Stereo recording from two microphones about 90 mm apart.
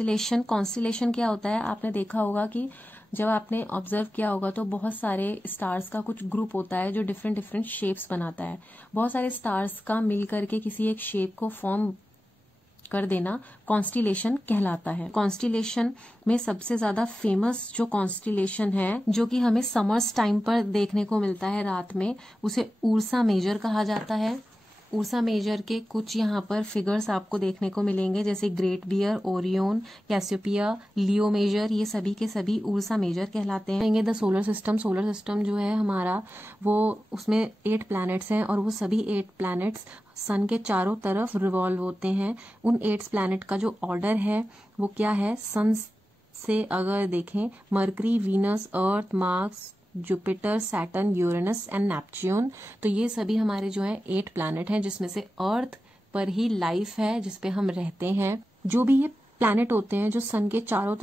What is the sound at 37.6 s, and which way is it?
Speech, 25° right (ahead or behind).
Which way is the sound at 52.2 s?
30° right (ahead or behind).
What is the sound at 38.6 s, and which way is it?
Speech, 5° right (ahead or behind).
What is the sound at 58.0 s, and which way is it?
A woman's voice, 25° right (ahead or behind).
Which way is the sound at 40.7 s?
20° right (ahead or behind).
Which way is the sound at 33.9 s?
10° right (ahead or behind).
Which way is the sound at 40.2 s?
10° right (ahead or behind).